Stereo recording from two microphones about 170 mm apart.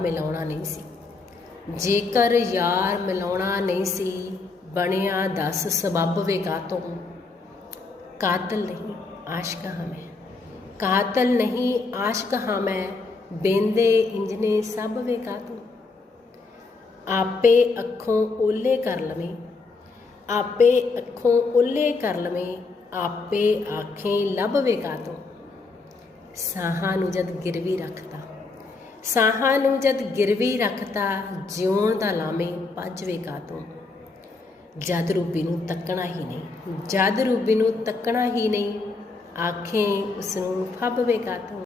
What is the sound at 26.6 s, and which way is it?
A woman's voice, 15° right (ahead or behind).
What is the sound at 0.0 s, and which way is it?
Speech, 15° right (ahead or behind).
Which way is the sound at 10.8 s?
15° right (ahead or behind).